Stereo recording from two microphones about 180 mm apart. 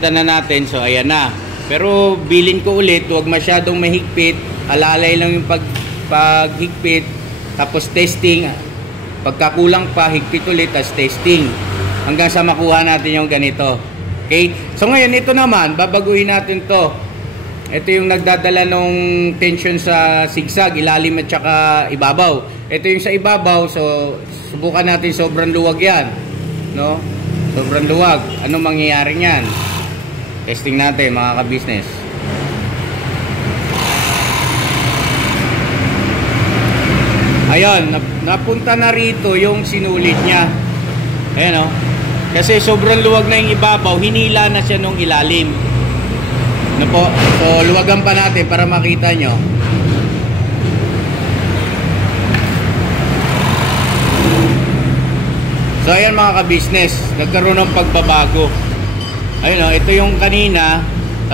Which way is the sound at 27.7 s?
60° right (ahead or behind).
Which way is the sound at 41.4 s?
45° right (ahead or behind).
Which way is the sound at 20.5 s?
55° right (ahead or behind).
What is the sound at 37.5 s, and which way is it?
Speech, 50° right (ahead or behind).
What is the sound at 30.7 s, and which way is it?
Speech, 50° right (ahead or behind).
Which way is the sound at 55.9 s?
55° right (ahead or behind).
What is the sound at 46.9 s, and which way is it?
Speech, 55° right (ahead or behind).